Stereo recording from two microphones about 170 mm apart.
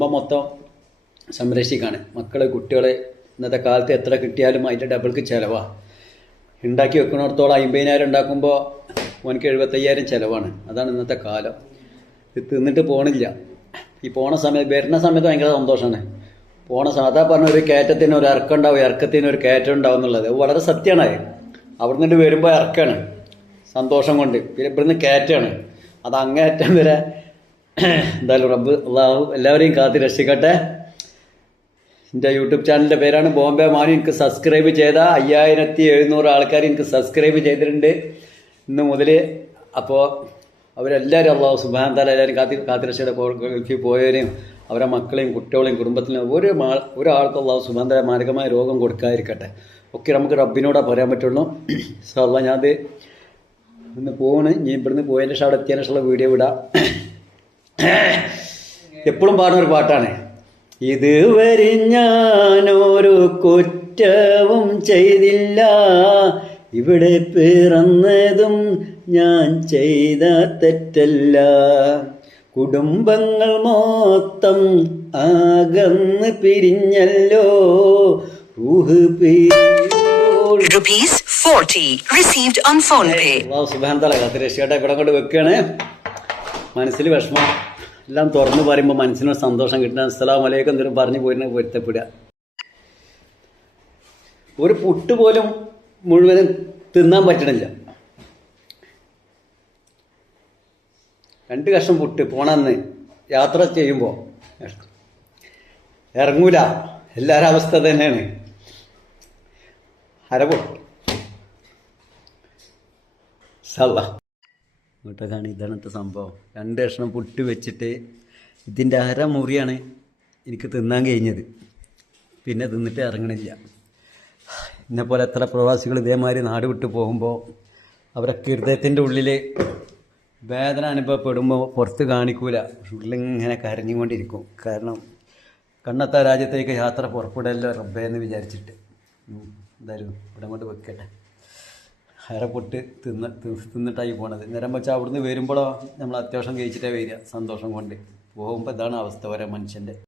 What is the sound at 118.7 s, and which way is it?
A man's voice, 20° left (ahead or behind).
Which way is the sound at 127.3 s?
20° right (ahead or behind).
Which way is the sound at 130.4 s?
Centre (ahead or behind).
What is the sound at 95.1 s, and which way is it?
Speech, 5° right (ahead or behind).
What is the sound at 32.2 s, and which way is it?
A man's voice, centre (ahead or behind).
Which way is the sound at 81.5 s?
Centre (ahead or behind).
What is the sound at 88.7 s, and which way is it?
A man's voice, 5° right (ahead or behind).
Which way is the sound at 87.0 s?
10° right (ahead or behind).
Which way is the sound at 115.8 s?
5° left (ahead or behind).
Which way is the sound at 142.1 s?
Centre (ahead or behind).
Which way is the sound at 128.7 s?
15° right (ahead or behind).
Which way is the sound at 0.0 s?
5° right (ahead or behind).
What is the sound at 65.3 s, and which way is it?
Mantra, 5° right (ahead or behind).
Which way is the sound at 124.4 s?
10° right (ahead or behind).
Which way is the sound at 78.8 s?
5° right (ahead or behind).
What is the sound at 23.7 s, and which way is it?
A man's voice, centre (ahead or behind).